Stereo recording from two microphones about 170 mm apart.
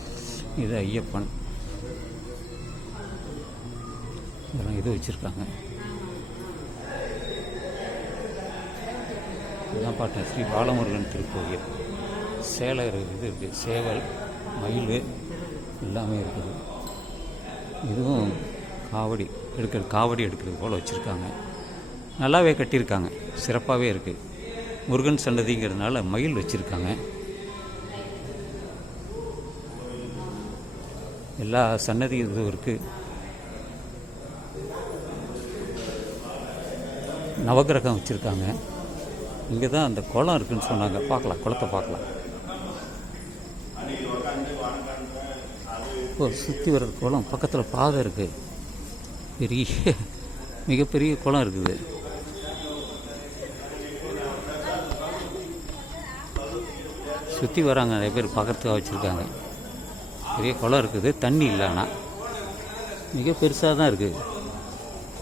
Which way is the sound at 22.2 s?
Centre (ahead or behind).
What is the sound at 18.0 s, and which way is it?
A man's voice, 25° right (ahead or behind).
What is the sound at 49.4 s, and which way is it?
Speech, centre (ahead or behind).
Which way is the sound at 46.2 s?
25° right (ahead or behind).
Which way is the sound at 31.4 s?
10° right (ahead or behind).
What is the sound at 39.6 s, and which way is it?
A man's voice, 15° right (ahead or behind).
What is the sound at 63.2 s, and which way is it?
Speech, 20° left (ahead or behind).